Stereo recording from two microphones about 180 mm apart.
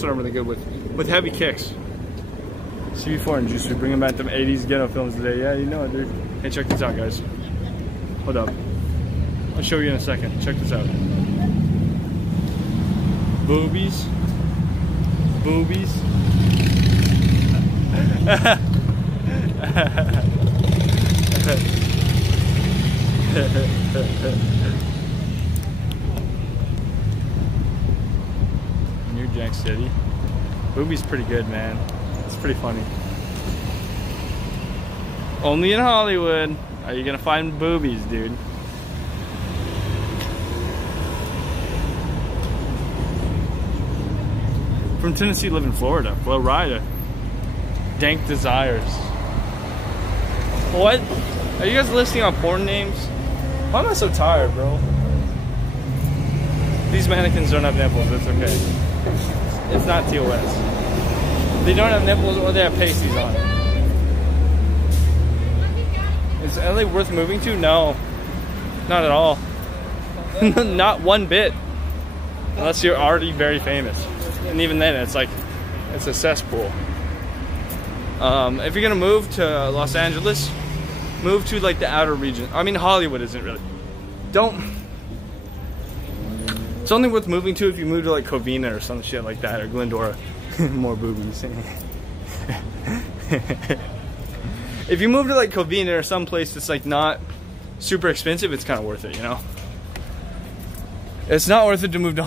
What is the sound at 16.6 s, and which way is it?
Vehicle, 65° right (ahead or behind).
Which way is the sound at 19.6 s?
10° right (ahead or behind).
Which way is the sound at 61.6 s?
5° right (ahead or behind).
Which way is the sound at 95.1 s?
15° right (ahead or behind).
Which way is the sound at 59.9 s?
10° right (ahead or behind).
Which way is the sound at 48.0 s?
5° right (ahead or behind).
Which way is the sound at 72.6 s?
Centre (ahead or behind).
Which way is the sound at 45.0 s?
10° right (ahead or behind).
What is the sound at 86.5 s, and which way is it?
Speech, 5° right (ahead or behind).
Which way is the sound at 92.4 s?
10° right (ahead or behind).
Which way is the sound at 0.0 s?
20° right (ahead or behind).